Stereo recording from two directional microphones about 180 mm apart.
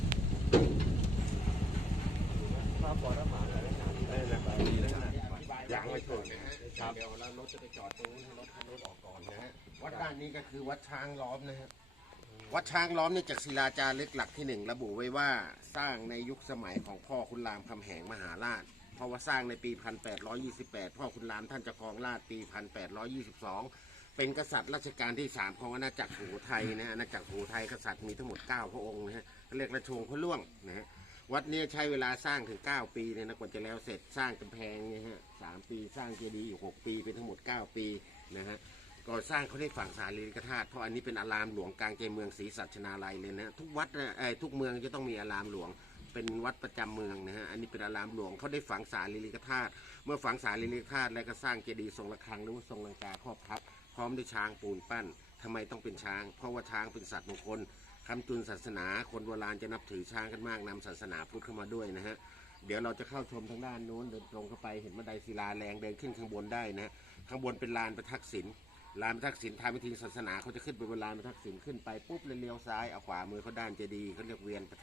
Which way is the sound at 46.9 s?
5° left (ahead or behind).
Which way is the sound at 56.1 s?
5° left (ahead or behind).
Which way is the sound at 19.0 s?
10° left (ahead or behind).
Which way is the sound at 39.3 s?
5° right (ahead or behind).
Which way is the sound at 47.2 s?
5° right (ahead or behind).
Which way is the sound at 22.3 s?
5° right (ahead or behind).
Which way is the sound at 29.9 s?
5° left (ahead or behind).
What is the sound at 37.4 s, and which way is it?
Speech, 25° left (ahead or behind).